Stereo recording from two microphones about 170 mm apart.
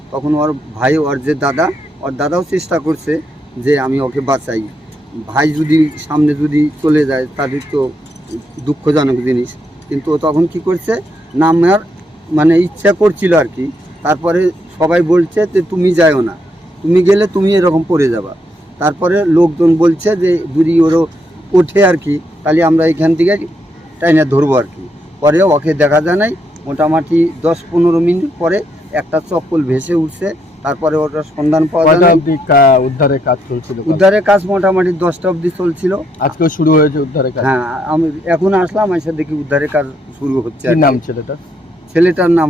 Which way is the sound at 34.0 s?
5° right (ahead or behind).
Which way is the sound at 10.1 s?
25° right (ahead or behind).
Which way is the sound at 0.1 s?
15° right (ahead or behind).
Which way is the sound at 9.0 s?
10° right (ahead or behind).